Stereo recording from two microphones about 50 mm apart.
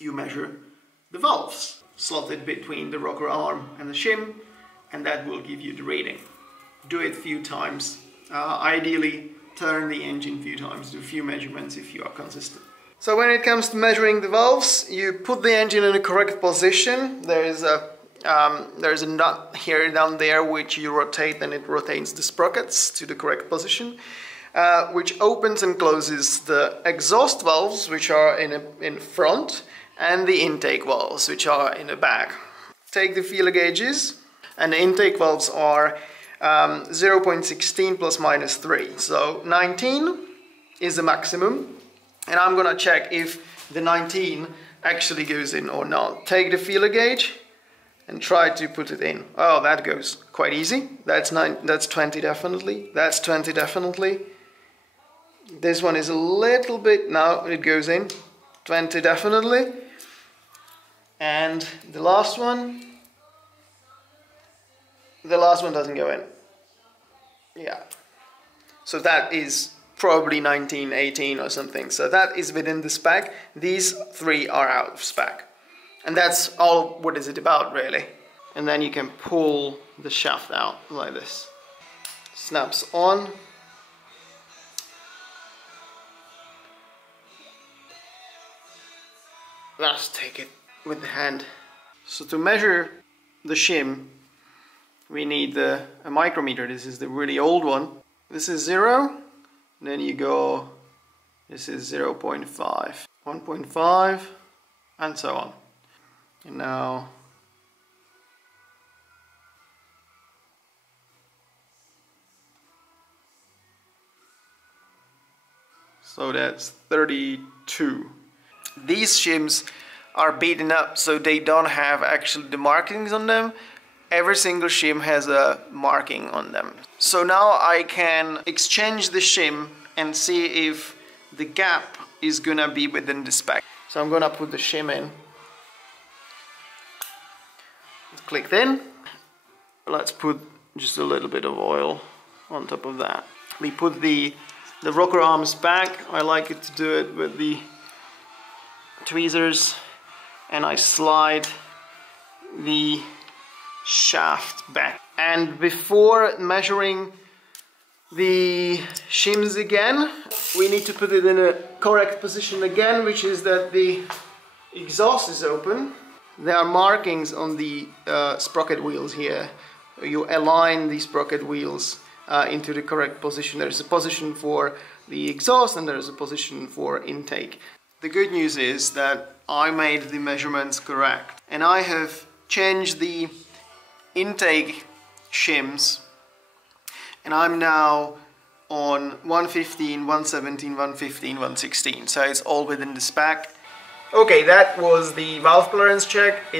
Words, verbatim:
you measure the valves slotted between the rocker arm and the shim, and that will give you the rating. Do it a few times. Uh, ideally, turn the engine a few times, do a few measurements if you are consistent. So when it comes to measuring the valves, you put the engine in a correct position. There is a um, there is a nut here down there which you rotate, and it rotates the sprockets to the correct position, uh, which opens and closes the exhaust valves, which are in a, in front, and the intake valves, which are in the back. Take the feeler gauges, and the intake valves are um, zero point one six plus minus three. So nineteen is the maximum, and I'm gonna check if the nineteen actually goes in or not. Take the feeler gauge and try to put it in. Oh, that goes quite easy. That's nine, that's twenty definitely. That's twenty definitely. This one is a little bit, now it goes in. twenty definitely. And the last one, the last one doesn't go in. Yeah. So that is probably nineteen, eighteen or something. So that is within the spec. These three are out of spec. And that's all what is it about, really. And then you can pull the shaft out like this. Snaps on. Let's take it with the hand. So to measure the shim, we need the, a micrometer. This is the really old one. This is zero. Then you go, this is zero point five, one point five, and so on. And now so that's thirty-two. These shims are beaten up, so they don't have actually the markings on them. Every single shim has a marking on them. So now I can exchange the shim and see if the gap is gonna be within the spec. So I'm gonna put the shim in. Click in. Let's put just a little bit of oil on top of that. We put the the rocker arms back. I like it to do it with the tweezers, and I slide the shaft back. And before measuring the shims again, we need to put it in a correct position again, which is that the exhaust is open. There are markings on the uh, sprocket wheels here. You align the sprocket wheels uh, into the correct position. There's a position for the exhaust and there's a position for intake. The good news is that I made the measurements correct, and I have changed the intake shims, and I'm now on one fifteen, one seventeen, one fifteen, one sixteen, so it's all within the spec. Okay, that was the valve clearance check.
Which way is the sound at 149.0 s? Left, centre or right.
Left.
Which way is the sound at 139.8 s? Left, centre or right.
Left.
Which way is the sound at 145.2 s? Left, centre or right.
Centre.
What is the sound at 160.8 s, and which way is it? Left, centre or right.
A man's voice, right.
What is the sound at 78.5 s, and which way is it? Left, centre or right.
Speech, left.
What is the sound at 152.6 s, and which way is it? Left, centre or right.
A man's voice, left.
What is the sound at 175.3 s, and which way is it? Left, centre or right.
Speech, right.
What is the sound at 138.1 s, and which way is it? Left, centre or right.
Speech, centre.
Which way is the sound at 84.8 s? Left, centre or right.
Centre.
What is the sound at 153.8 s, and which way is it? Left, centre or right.
Speech, centre.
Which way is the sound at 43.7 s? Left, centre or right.
Centre.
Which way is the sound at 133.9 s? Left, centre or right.
Left.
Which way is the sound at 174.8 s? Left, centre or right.
Centre.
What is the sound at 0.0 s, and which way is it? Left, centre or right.
Speech, centre.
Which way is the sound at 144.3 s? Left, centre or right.
Centre.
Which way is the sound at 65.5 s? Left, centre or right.
Centre.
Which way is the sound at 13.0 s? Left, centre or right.
Centre.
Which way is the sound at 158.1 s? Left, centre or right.
Left.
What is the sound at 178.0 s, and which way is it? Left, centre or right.
Speech, centre.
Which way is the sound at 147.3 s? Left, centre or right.
Left.